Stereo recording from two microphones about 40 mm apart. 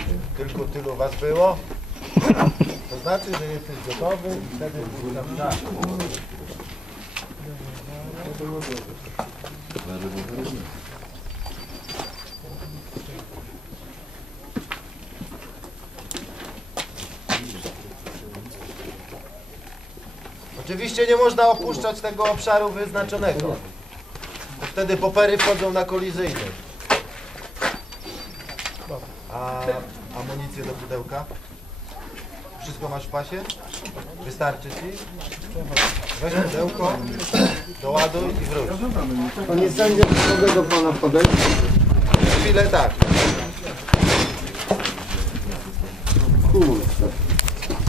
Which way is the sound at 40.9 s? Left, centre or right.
Centre.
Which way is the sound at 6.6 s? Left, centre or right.
Right.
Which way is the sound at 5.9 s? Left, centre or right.
Right.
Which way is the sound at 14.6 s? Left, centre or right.
Right.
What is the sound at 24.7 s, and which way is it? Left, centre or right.
Speech, centre.